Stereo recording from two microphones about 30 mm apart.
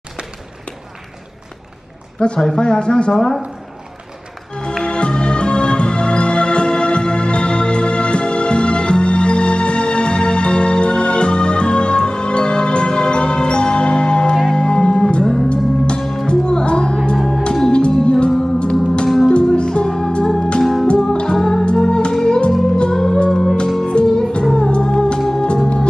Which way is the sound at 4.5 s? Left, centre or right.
Left.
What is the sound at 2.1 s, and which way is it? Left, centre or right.
A man's voice, left.